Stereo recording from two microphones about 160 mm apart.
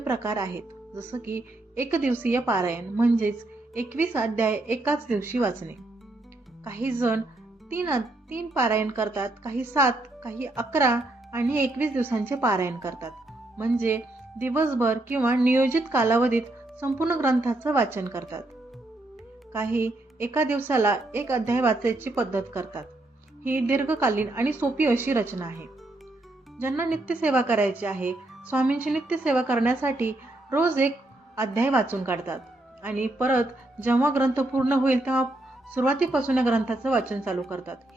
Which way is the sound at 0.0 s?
15° right (ahead or behind).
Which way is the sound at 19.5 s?
15° right (ahead or behind).